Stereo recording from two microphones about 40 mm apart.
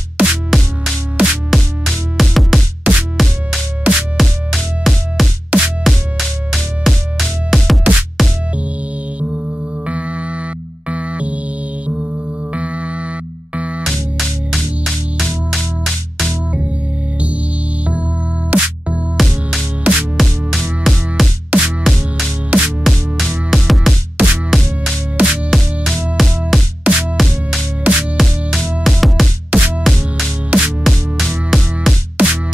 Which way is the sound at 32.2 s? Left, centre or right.
Right.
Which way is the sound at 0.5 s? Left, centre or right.
Centre.